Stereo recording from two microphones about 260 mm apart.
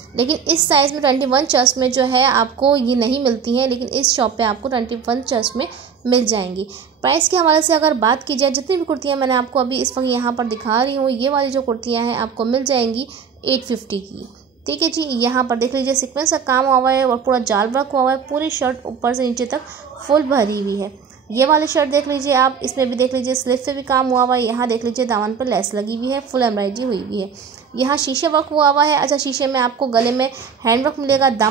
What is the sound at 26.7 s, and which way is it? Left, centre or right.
A woman's voice, right.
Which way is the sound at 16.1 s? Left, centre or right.
Centre.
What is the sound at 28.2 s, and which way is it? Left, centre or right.
A woman's voice, centre.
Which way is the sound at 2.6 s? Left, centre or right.
Centre.